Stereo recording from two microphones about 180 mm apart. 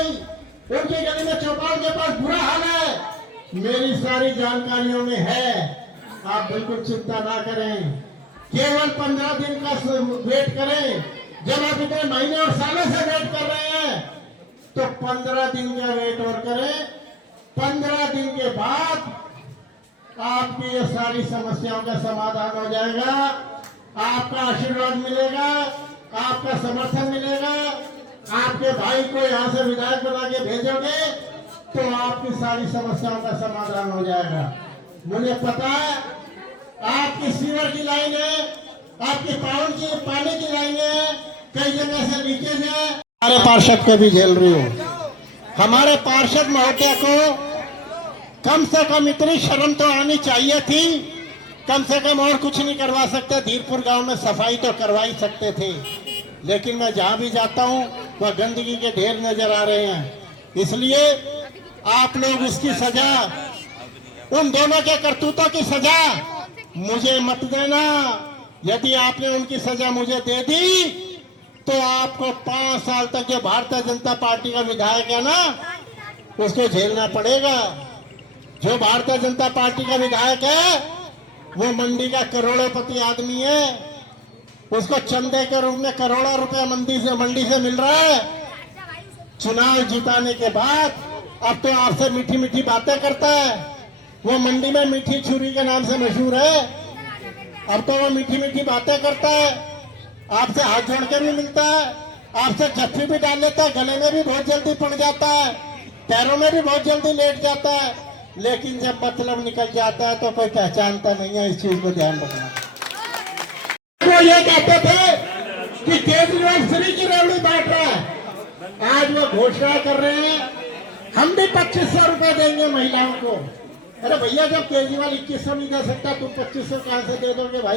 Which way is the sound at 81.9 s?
45° left (ahead or behind).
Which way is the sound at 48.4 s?
40° left (ahead or behind).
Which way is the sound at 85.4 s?
45° left (ahead or behind).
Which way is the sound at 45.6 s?
40° left (ahead or behind).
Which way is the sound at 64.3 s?
40° left (ahead or behind).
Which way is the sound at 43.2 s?
35° left (ahead or behind).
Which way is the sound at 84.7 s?
45° left (ahead or behind).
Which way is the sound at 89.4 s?
45° left (ahead or behind).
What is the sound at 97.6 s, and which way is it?
Speech, 45° left (ahead or behind).